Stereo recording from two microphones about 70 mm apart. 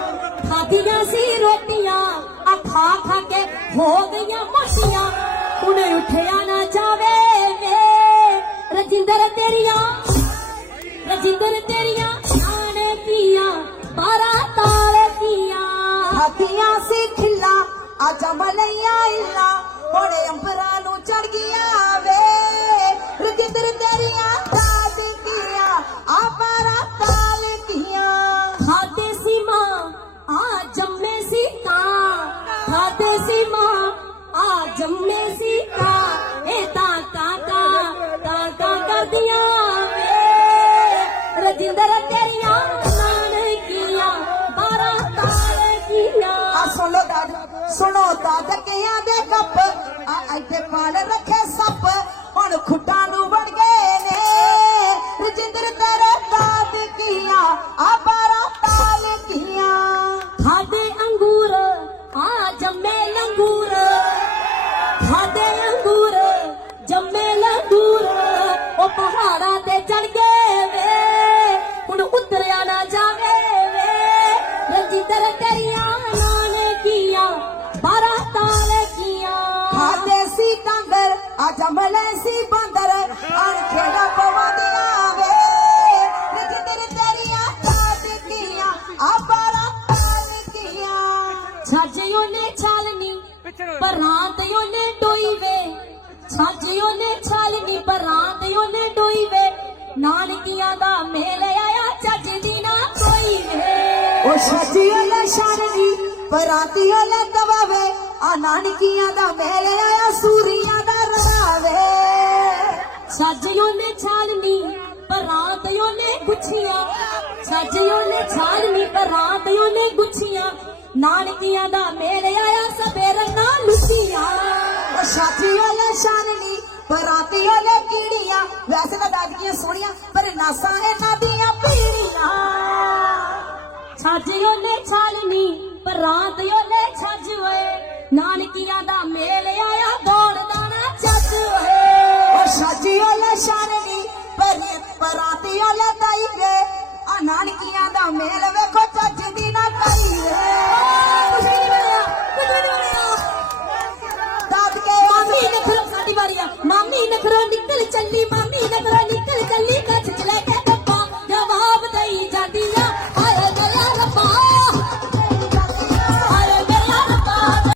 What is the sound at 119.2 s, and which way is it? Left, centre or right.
Music, left.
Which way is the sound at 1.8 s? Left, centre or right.
Left.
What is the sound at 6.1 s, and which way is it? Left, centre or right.
Music, left.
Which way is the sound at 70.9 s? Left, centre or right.
Left.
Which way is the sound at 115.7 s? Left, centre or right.
Left.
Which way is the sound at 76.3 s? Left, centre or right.
Left.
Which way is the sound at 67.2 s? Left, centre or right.
Left.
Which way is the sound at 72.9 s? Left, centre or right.
Left.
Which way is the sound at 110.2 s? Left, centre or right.
Left.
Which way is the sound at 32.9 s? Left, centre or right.
Left.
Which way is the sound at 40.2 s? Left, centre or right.
Right.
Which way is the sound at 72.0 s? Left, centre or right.
Left.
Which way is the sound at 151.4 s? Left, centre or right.
Right.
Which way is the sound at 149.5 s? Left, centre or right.
Left.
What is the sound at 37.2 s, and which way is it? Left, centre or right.
Music, left.